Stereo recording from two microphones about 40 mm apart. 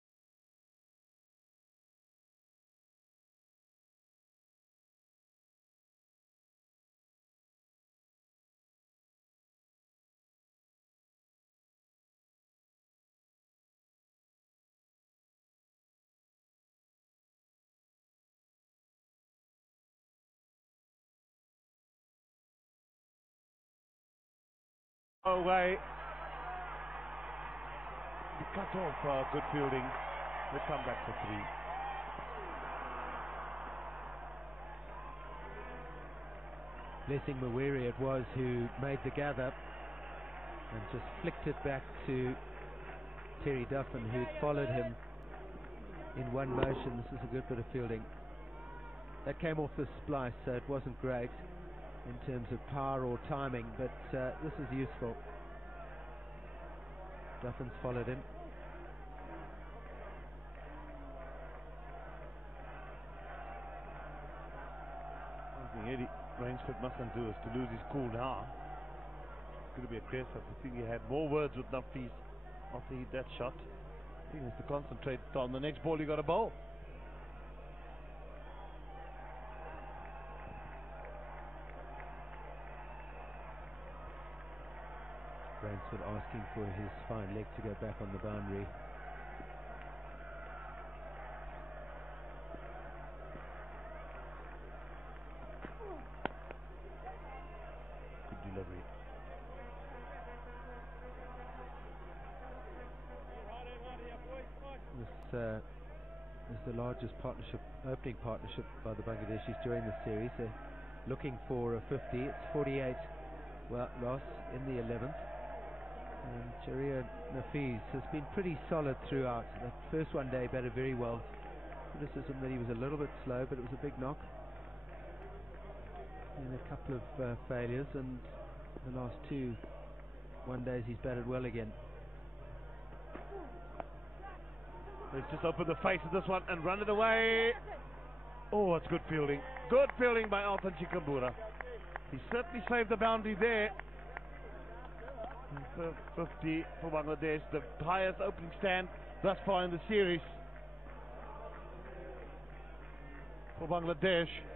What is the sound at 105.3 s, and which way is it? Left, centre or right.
Basketball bounce, centre.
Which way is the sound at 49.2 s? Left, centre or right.
Centre.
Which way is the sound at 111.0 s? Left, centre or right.
Centre.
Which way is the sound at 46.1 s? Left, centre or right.
Centre.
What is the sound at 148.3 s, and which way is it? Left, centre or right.
A man's voice, centre.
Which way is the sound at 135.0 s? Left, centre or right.
Centre.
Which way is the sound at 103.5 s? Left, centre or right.
Right.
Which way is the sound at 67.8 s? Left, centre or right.
Centre.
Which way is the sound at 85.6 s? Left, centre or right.
Centre.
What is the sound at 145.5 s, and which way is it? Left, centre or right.
A man's voice, centre.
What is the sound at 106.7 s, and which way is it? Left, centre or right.
A man's voice, centre.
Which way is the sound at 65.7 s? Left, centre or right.
Right.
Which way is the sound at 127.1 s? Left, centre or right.
Centre.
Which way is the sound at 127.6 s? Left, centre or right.
Centre.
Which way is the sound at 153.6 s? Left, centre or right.
Centre.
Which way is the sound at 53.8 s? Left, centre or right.
Right.